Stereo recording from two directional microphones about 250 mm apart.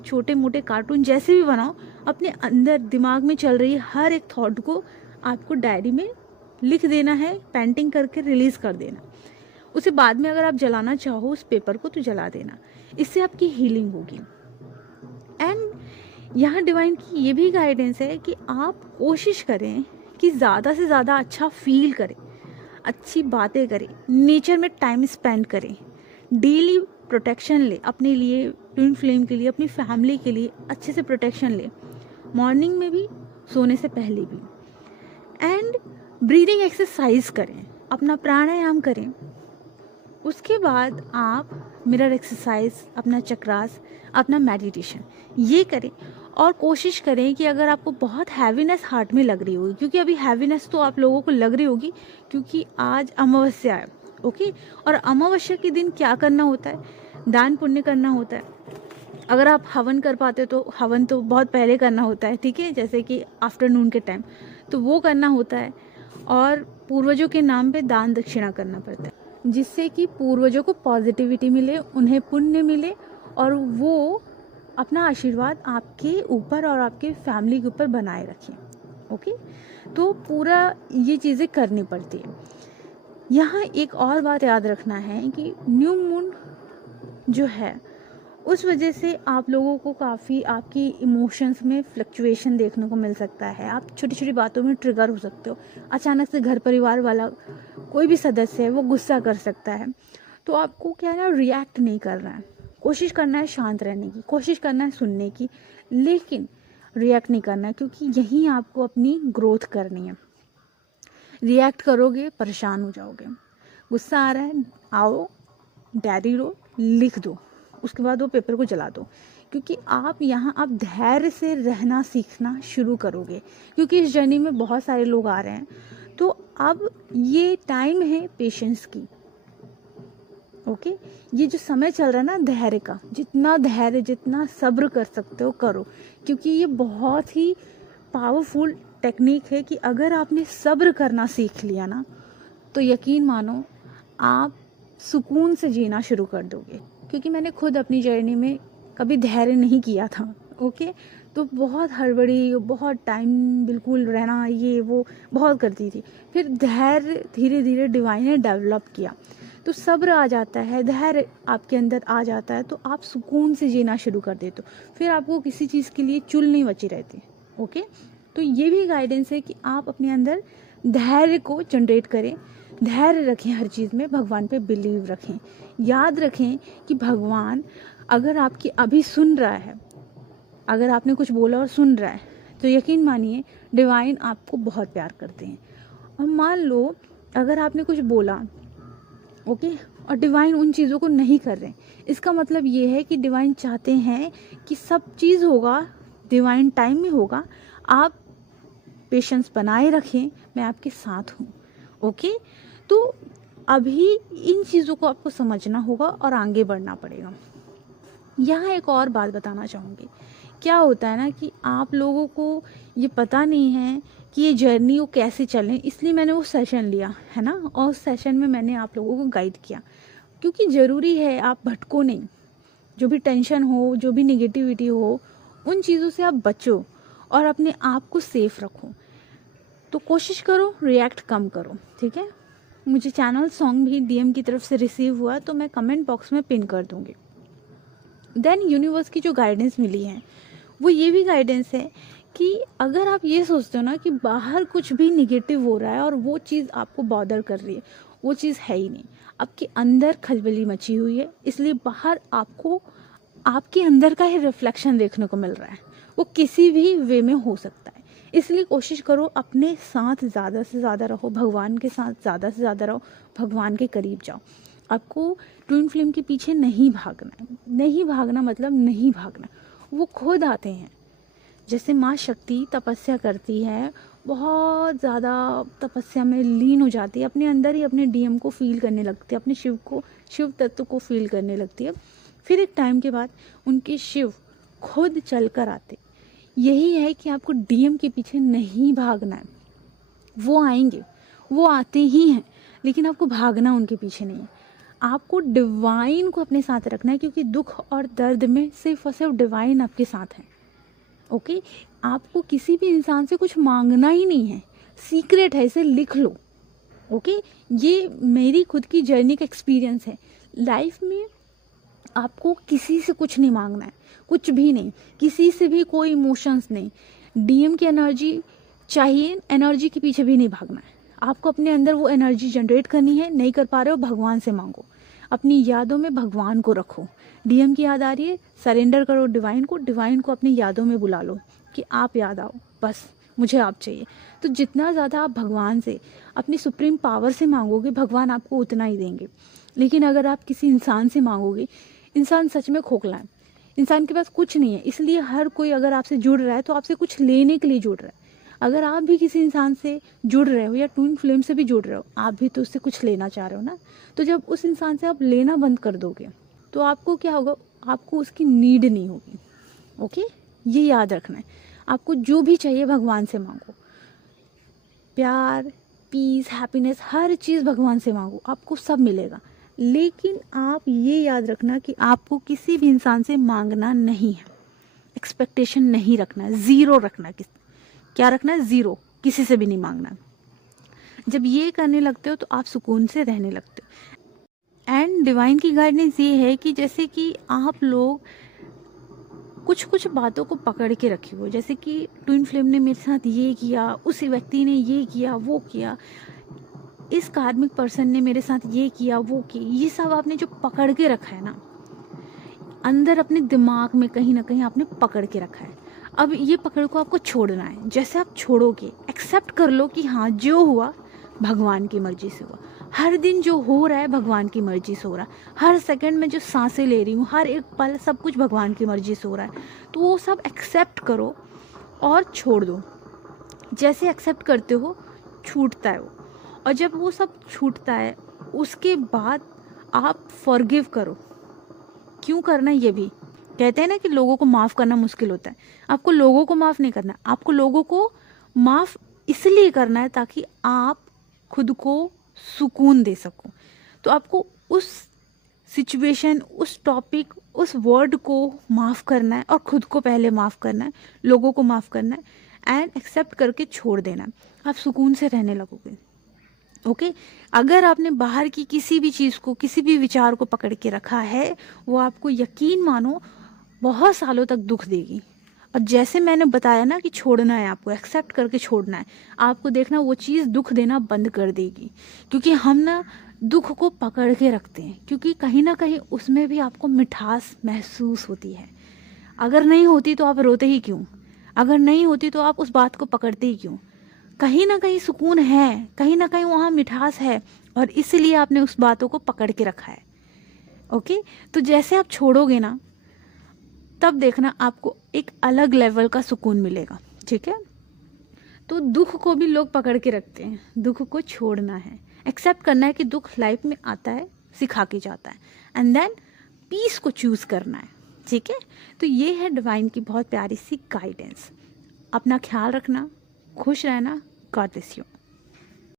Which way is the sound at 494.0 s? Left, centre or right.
Right.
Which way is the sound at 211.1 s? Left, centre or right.
Right.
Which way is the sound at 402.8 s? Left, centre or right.
Right.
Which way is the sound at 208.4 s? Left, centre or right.
Right.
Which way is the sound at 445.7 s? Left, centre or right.
Right.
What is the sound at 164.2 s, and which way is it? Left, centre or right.
A woman's voice, right.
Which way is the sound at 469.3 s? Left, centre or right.
Right.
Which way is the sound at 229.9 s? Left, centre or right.
Right.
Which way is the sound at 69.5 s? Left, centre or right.
Right.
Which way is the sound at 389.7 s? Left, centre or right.
Right.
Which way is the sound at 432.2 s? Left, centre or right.
Right.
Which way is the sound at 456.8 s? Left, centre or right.
Right.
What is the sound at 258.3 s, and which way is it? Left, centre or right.
Speech, right.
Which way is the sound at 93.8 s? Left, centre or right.
Right.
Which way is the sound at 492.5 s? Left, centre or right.
Right.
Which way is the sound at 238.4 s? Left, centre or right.
Right.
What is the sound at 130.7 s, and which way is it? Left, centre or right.
A woman's voice, right.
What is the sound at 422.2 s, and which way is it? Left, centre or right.
Speech, right.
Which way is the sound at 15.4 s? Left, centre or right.
Right.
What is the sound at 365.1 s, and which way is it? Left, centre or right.
Speech, right.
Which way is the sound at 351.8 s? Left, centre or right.
Right.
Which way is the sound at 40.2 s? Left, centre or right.
Right.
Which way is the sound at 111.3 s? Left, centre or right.
Right.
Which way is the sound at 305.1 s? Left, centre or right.
Right.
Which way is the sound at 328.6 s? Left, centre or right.
Right.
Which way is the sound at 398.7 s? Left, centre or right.
Right.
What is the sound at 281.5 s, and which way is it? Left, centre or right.
A woman's voice, right.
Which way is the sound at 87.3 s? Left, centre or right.
Right.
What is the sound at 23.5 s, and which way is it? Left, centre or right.
Speech, right.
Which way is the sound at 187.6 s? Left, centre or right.
Right.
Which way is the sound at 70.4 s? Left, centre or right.
Right.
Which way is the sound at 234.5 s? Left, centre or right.
Right.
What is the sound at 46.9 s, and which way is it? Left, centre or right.
A woman's voice, right.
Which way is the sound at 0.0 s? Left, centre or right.
Right.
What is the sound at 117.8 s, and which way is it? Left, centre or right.
A woman's voice, right.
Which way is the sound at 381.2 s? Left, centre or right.
Right.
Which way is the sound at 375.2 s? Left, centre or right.
Right.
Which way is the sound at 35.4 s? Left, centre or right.
Right.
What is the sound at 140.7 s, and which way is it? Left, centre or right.
Speech, right.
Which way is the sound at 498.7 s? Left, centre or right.
Right.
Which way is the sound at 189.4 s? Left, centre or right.
Right.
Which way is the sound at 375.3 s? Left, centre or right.
Right.